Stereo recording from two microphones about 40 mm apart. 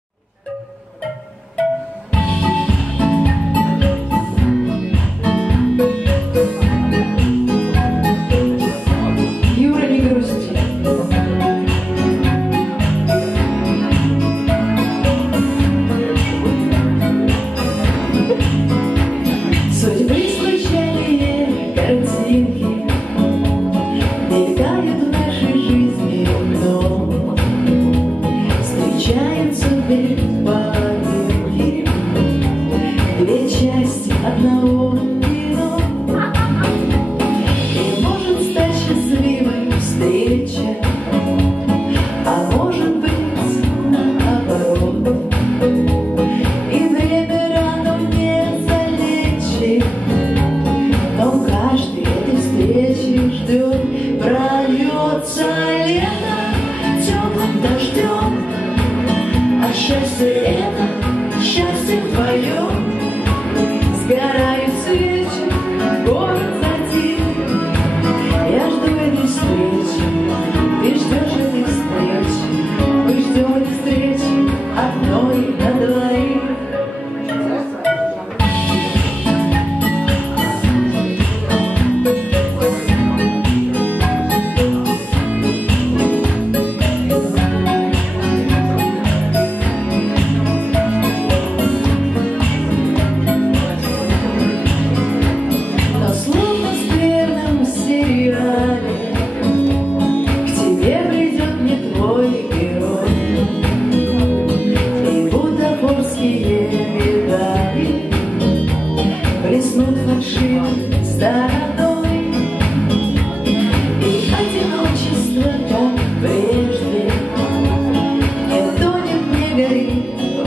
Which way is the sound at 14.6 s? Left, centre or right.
Left.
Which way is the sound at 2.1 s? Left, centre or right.
Left.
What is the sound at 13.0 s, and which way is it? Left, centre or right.
Music, left.